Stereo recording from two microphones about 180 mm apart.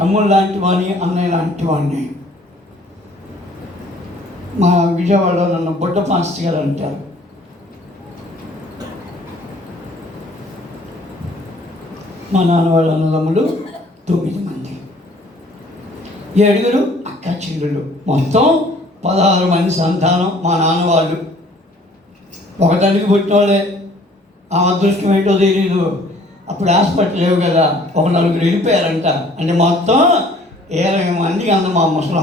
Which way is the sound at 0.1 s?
40° right (ahead or behind).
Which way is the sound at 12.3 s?
40° right (ahead or behind).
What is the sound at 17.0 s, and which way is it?
Speech, 40° right (ahead or behind).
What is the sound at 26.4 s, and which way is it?
Speech, 40° right (ahead or behind).